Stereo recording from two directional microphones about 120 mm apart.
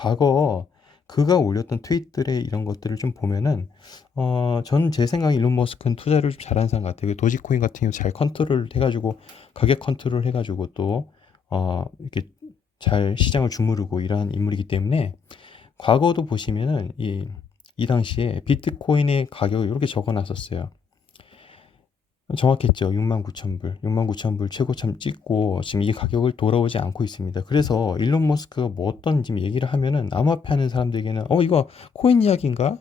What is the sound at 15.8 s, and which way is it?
Speech, 40° left (ahead or behind).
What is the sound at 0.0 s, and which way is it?
Speech, 35° left (ahead or behind).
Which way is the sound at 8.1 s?
50° left (ahead or behind).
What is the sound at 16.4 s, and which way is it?
Speech, 40° left (ahead or behind).